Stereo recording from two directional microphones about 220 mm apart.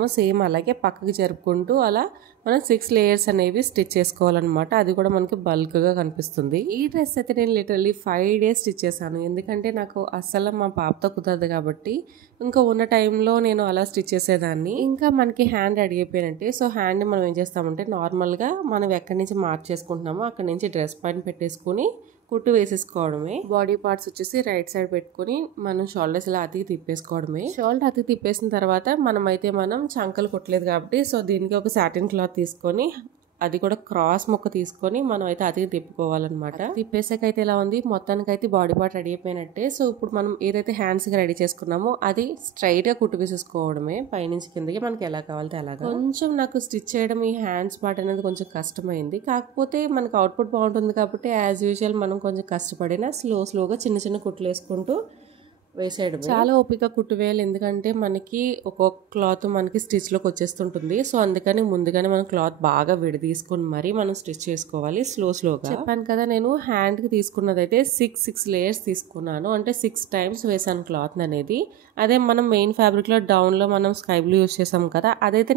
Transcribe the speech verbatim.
Same అలాగే పక్కకి జరుపుకుంటూ అలా మనం సిక్స్ లేయర్స్ అనేవి స్టిచ్ చేసుకోవాలన్నమాట. అది కూడా మనకి బల్క్గా కనిపిస్తుంది. ఈ డ్రెస్ అయితే నేను లిటరల్లీ ఫైవ్ డేస్ స్టిచ్ చేశాను, ఎందుకంటే నాకు అస్సలు మా పాపతో కుదరదు కాబట్టి ఇంకా ఉన్న టైంలో నేను అలా స్టిచ్ చేసేదాన్ని. ఇంకా మనకి హ్యాండ్ రెడీ అయిపోయినట్టే. సో హ్యాండ్ మనం ఏం చేస్తామంటే నార్మల్గా మనం ఎక్కడి నుంచి మార్క్ చేసుకుంటున్నామో అక్కడి నుంచి డ్రెస్ పైన పెట్టేసుకుని కుట్టు వేసేసుకోవడమే. బాడీ పార్ట్స్ వచ్చేసి రైట్ సైడ్ పెట్టుకుని మనం షోల్డర్స్ ఇలా అతికి తిప్పేసుకోవడమే. షోల్డర్ అతికి తిప్పేసిన తర్వాత మనమైతే మనం చంకలు కుట్టలేదు కాబట్టి సో దీనికి ఒక సాటిన్ క్లాత్ తీసుకొని అది కూడా క్రాస్ ముక్క తీసుకొని మనం అయితే అతికి తిప్పుకోవాలన్నమాట. తిప్పేసాకైతే ఇలా ఉంది. మొత్తానికైతే బాడీ పార్ట్ రెడీ అయిపోయినట్టే. సో ఇప్పుడు మనం ఏదైతే హ్యాండ్స్కి రెడీ చేసుకున్నామో అది స్ట్రైట్గా కుట్టు వేసేసుకోవడమే. పైనుంచి కిందకి మనకి ఎలా కావాలితే అలాగా. కొంచెం నాకు స్టిచ్ చేయడం ఈ హ్యాండ్స్ పార్ట్ అనేది కొంచెం కష్టమైంది, కాకపోతే మనకు అవుట్పుట్ బాగుంటుంది కాబట్టి యాజ్ యూజువల్ మనం కొంచెం కష్టపడినా స్లో స్లోగా చిన్న చిన్న కుట్లు వేసుకుంటూ వేసేయడం. చాలా ఓపిక కుట్టు వేయాలి, ఎందుకంటే మనకి ఒక్కొక్క క్లాత్ మనకి స్టిచ్లోకి వచ్చేస్తుంటుంది. సో అందుకని ముందుగానే మనం క్లాత్ బాగా విడదీసుకొని మరీ మనం స్టిచ్ చేసుకోవాలి స్లో స్లోగా. చెప్పాను కదా నేను హ్యాండ్కి తీసుకున్నదైతే సిక్స్ సిక్స్ లేయర్స్ తీసుకున్నాను, అంటే సిక్స్ టైమ్స్ వేసాను క్లాత్ అనేది. అదే మనం మెయిన్ ఫ్యాబ్రిక్లో డౌన్లో మనం స్కై బ్లూ యూస్ చేసాం కదా, అదైతే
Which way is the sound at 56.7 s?
45° right (ahead or behind).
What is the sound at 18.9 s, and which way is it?
Speech, 35° right (ahead or behind).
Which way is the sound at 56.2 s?
45° right (ahead or behind).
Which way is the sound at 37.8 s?
40° right (ahead or behind).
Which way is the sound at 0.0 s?
45° right (ahead or behind).